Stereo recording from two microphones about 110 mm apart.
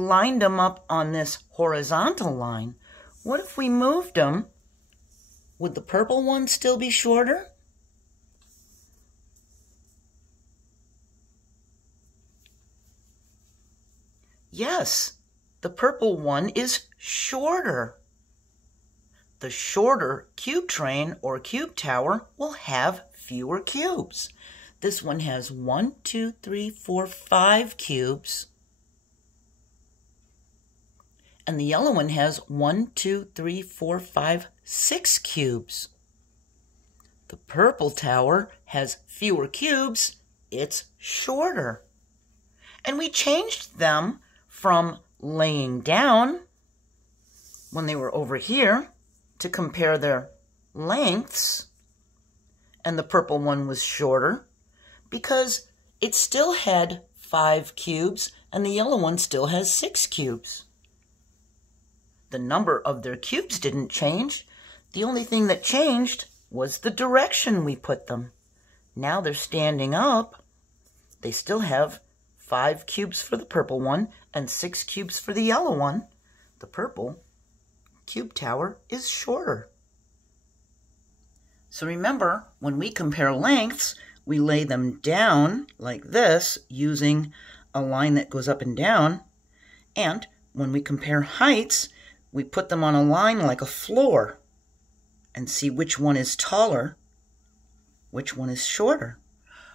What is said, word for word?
lined them up on this horizontal line, what if we moved them? Would the purple one still be shorter? Yes, the purple one is shorter. The shorter cube train or cube tower will have fewer cubes. This one has one, two, three, four, five cubes. And the yellow one has one, two, three, four, five, six cubes. The purple tower has fewer cubes. It's shorter. And we changed them from laying down when they were over here to compare their lengths. And the purple one was shorter because it still had five cubes and the yellow one still has six cubes. The number of their cubes didn't change. The only thing that changed was the direction we put them. Now they're standing up. They still have five cubes for the purple one and six cubes for the yellow one. The purple cube tower is shorter. So remember, when we compare lengths, we lay them down like this using a line that goes up and down. And when we compare heights, we put them on a line like a floor and see which one is taller, which one is shorter.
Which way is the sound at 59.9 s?
65° left (ahead or behind).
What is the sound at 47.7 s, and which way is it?
Speech, 25° left (ahead or behind).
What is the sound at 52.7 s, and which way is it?
Speech, 30° left (ahead or behind).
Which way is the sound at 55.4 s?
50° left (ahead or behind).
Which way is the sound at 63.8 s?
25° left (ahead or behind).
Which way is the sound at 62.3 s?
10° left (ahead or behind).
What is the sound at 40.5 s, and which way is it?
Speech, 90° left.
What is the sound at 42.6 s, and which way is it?
Speech, centre (ahead or behind).